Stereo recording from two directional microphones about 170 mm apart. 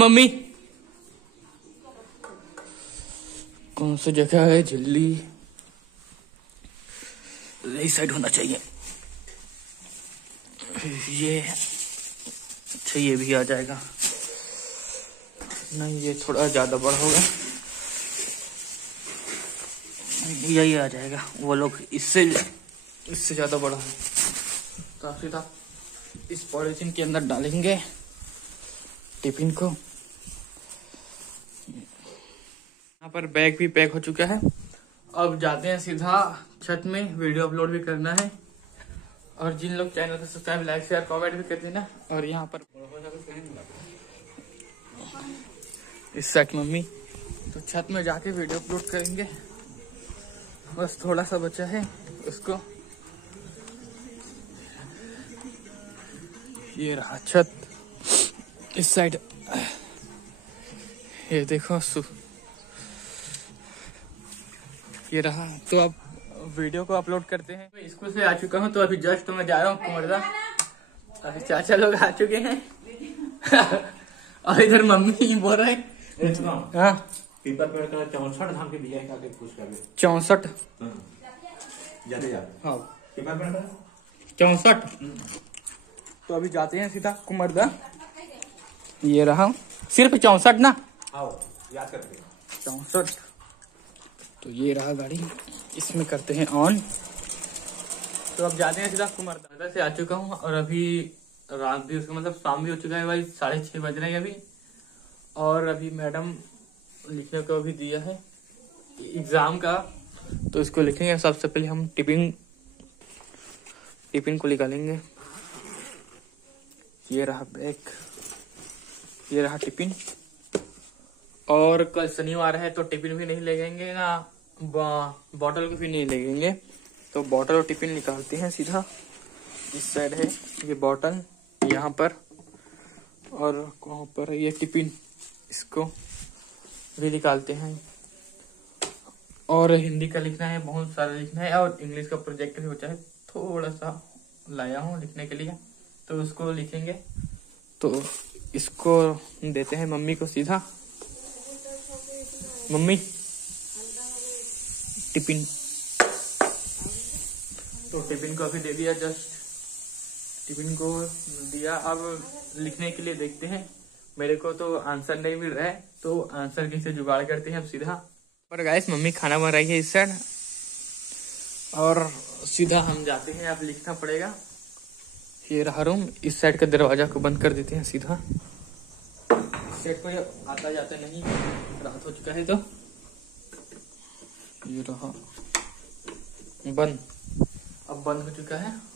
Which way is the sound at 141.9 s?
5° left (ahead or behind).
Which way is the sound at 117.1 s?
15° left (ahead or behind).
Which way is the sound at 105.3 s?
10° left (ahead or behind).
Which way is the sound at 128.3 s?
15° left (ahead or behind).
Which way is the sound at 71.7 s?
10° right (ahead or behind).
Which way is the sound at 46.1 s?
15° left (ahead or behind).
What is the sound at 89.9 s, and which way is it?
Speech, 20° right (ahead or behind).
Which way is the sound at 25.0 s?
20° left (ahead or behind).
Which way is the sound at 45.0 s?
30° left (ahead or behind).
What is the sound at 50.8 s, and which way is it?
Speech, 15° left (ahead or behind).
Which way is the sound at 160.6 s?
20° left (ahead or behind).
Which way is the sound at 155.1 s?
15° left (ahead or behind).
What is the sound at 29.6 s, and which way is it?
A man's voice, 5° left (ahead or behind).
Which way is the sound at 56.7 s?
35° left (ahead or behind).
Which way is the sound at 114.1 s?
5° left (ahead or behind).